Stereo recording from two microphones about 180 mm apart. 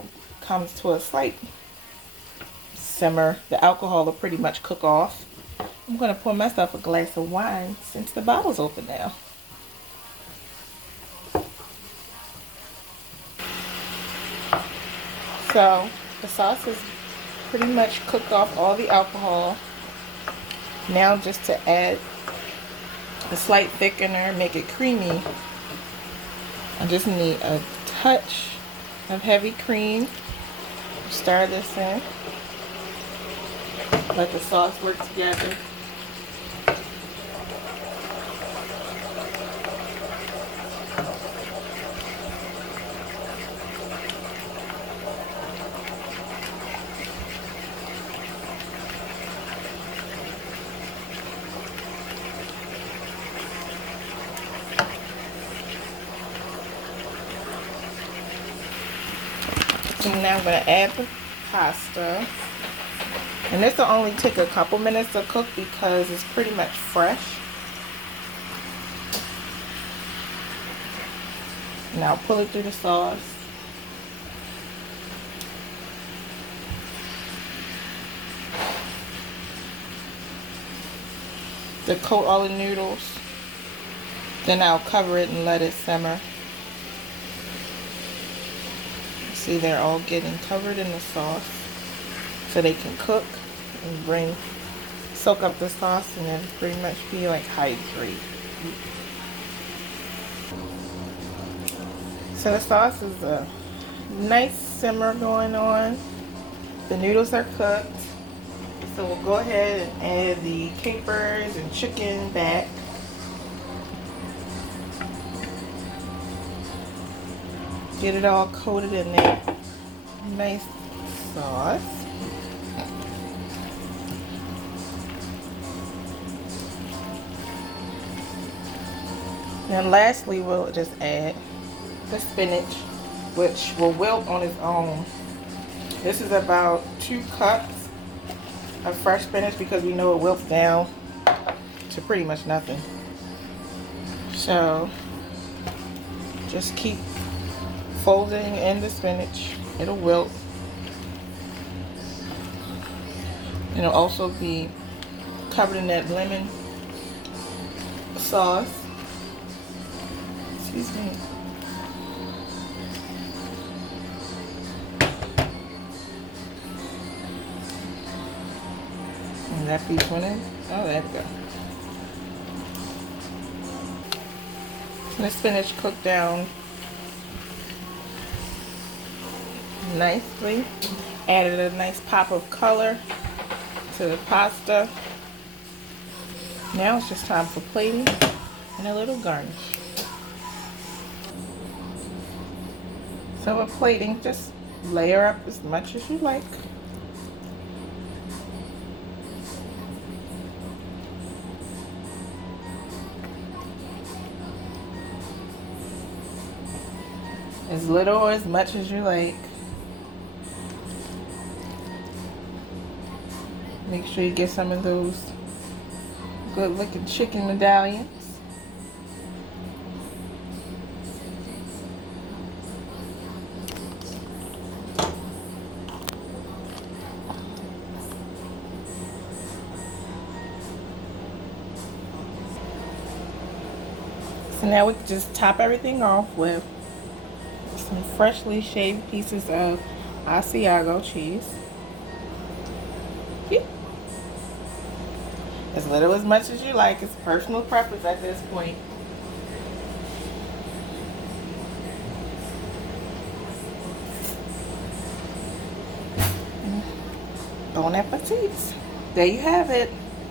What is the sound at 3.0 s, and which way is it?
Speech, 25° right (ahead or behind).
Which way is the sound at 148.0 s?
25° right (ahead or behind).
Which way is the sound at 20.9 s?
35° right (ahead or behind).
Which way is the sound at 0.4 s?
35° right (ahead or behind).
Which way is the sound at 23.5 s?
35° right (ahead or behind).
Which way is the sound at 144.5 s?
30° right (ahead or behind).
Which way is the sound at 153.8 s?
25° right (ahead or behind).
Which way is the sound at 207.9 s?
25° right (ahead or behind).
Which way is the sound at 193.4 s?
30° right (ahead or behind).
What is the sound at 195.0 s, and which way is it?
Speech, 30° right (ahead or behind).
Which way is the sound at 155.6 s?
35° right (ahead or behind).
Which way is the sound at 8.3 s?
30° right (ahead or behind).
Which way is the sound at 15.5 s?
30° right (ahead or behind).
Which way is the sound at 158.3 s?
25° right (ahead or behind).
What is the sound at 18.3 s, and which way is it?
Speech, 35° right (ahead or behind).